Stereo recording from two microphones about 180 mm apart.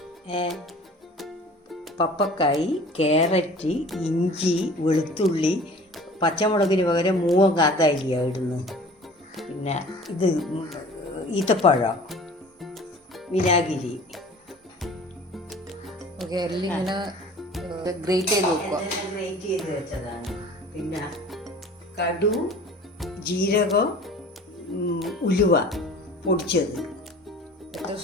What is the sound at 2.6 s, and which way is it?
Speech, 35° left (ahead or behind).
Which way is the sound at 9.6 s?
35° left (ahead or behind).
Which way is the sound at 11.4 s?
25° left (ahead or behind).